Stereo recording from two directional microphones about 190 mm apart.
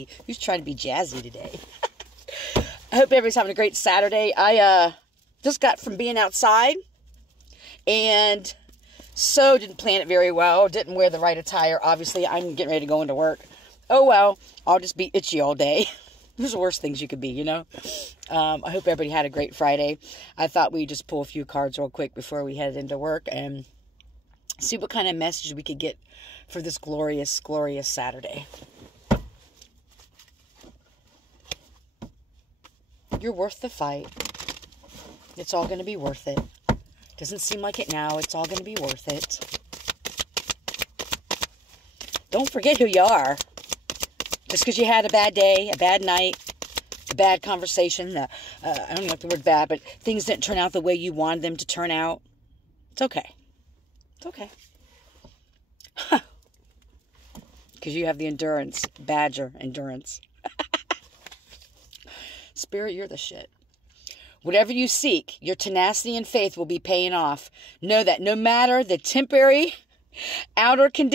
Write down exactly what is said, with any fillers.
Who's trying to be jazzy today? I hope everybody's having a great Saturday. I uh, just got from being outside, and so didn't plan it very well. Didn't wear the right attire. Obviously, I'm getting ready to go into work. Oh, well, I'll just be itchy all day. There's the worst things you could be, you know. Um, I hope everybody had a great Friday. I thought we'd just pull a few cards real quick before we headed into work and see what kind of message we could get for this glorious, glorious Saturday. You're worth the fight. It's all going to be worth it. Doesn't seem like it now. It's all going to be worth it. Don't forget who you are. Just because you had a bad day, a bad night, a bad conversation, uh, uh, I don't like the word bad, but things didn't turn out the way you wanted them to turn out. It's okay. It's okay. Huh. Because you have the endurance. Badger endurance. Spirit, you're the shit. Whatever you seek, your tenacity and faith will be paying off. Know that no matter the temporary outer conditions,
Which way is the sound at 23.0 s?
25° left (ahead or behind).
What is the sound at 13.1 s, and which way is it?
Speech, 25° left (ahead or behind).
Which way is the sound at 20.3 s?
25° left (ahead or behind).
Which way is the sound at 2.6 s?
25° right (ahead or behind).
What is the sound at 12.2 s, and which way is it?
Speech, 5° left (ahead or behind).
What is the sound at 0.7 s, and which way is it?
Speech, 30° left (ahead or behind).